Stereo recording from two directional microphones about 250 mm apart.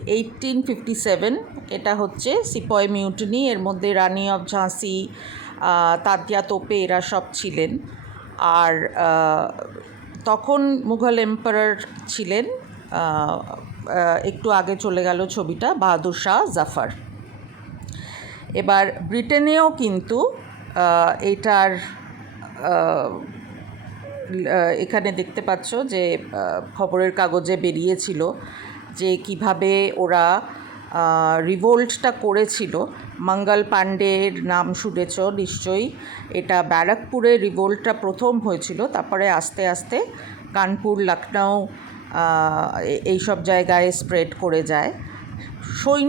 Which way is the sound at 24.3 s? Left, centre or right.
Centre.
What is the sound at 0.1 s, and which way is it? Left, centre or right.
A woman's voice, right.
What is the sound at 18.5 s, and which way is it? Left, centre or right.
Speech, centre.